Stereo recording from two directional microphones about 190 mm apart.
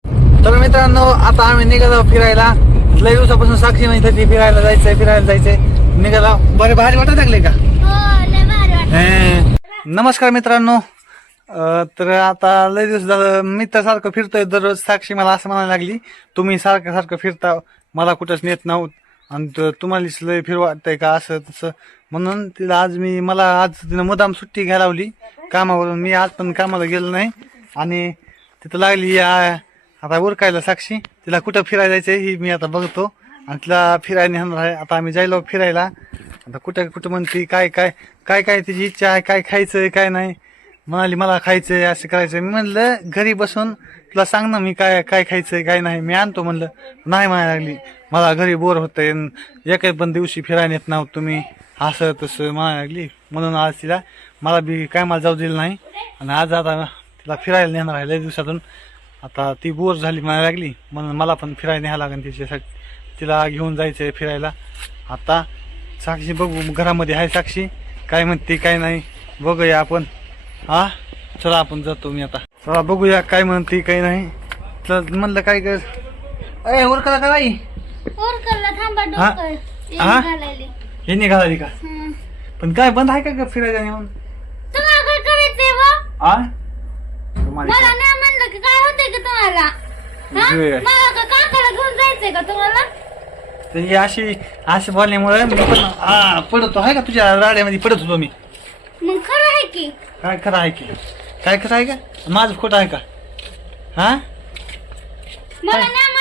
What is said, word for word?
तर मित्रांनो आता आम्ही निघालो फिरायला. लई दिवसापासून साक्षी म्हणजे ती फिरायला जायचंय फिरायला जायचंय निघाला. बरे भारी वाटत लागले का? नमस्कार मित्रांनो. तर आता लई दिवस झालं मी तर सारखं फिरतोय दररोज. साक्षी मला असं म्हणायला लागली तुम्ही सारखं सारखं फिरता मला कुठंच नेत नव्हत आणि तुम्हालाच लय फिर वाटतंय का असं तसं. म्हणून तिला आज मी मला आज तिनं मुदाम सुट्टी घ्यायला लावली कामावरून. मी आज पण कामाला गेलो नाही आणि तिथं लागली आता उरकायला साक्षी. तिला कुठं फिरायला जायचंय ही मी आता बघतो आणि तिला फिरायला नेणार आहे. आता आम्ही जायलो फिरायला. आता कुठं कुठं म्हणते काय काय काय काय तिची इच्छा आहे काय खायचंय काय नाही. म्हणाली मला खायचंय असं करायचंय. मी म्हणलं घरी बसून तुला सांग ना मी काय काय खायचंय काय नाही मी आणतो म्हणलं. नाही म्हणायला लागली मला घरी बोर होतंय एकाही पण दिवशी फिरायला येत नव्हतं तुम्ही असं तसं म्हणायला लागली. म्हणून आज तिला मला बी काय मला जाऊ दिलं नाही आणि आज आता तिला फिरायला नेणार आहे लय दिवसातून. आता ती बोर झाली म्हणायला लागली म्हणून मला पण फिरायला न्यायला लागेल तिच्यासाठी. तिला घेऊन जायचं आहे फिरायला. आता साक्षी बघू घरामध्ये आहे साक्षी काय म्हणते काय नाही बघूया आपण. हा चला आपण जातो मी आता. चला बघूया काय म्हणते काय नाही. तर म्हणलं काय कर अय उरकला का नाही हे निघाली का पण काय बंद आहे का फिरायला नेऊन ही अशी अशी बोलण्यामुळे मी पण हा पडतो आहे का तुझ्या राड्यामध्ये पडत होतो मी. मग खरं आहे की काय खरं आहे की काय खरं आहे का माझं खोटं आहे का? हा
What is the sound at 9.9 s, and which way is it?
Mantra, centre (ahead or behind).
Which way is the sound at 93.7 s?
5° left (ahead or behind).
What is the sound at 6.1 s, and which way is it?
Speech, 30° right (ahead or behind).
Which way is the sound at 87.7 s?
25° left (ahead or behind).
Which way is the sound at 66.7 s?
10° left (ahead or behind).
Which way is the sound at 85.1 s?
25° left (ahead or behind).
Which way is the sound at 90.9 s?
25° left (ahead or behind).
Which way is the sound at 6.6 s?
10° right (ahead or behind).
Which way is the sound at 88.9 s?
25° left (ahead or behind).